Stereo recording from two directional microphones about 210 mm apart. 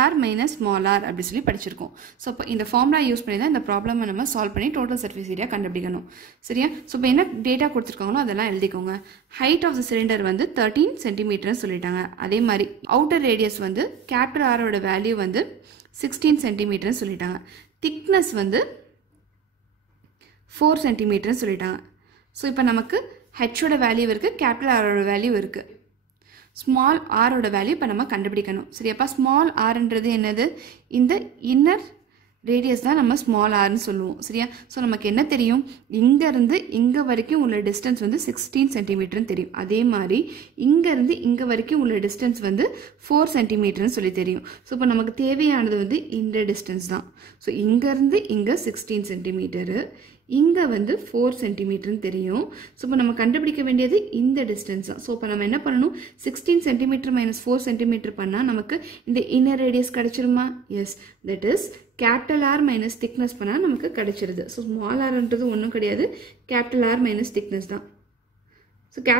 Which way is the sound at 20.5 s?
50° right (ahead or behind).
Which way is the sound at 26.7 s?
45° right (ahead or behind).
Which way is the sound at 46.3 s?
45° right (ahead or behind).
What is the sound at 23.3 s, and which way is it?
Speech, 45° right (ahead or behind).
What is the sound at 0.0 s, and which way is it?
Speech, 55° right (ahead or behind).